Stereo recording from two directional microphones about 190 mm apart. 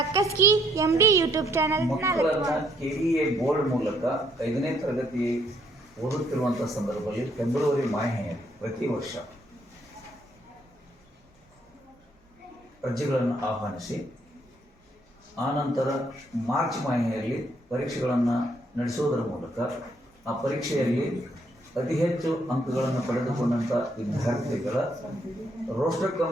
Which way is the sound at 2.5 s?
Centre (ahead or behind).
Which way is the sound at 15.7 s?
Centre (ahead or behind).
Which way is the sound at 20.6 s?
Centre (ahead or behind).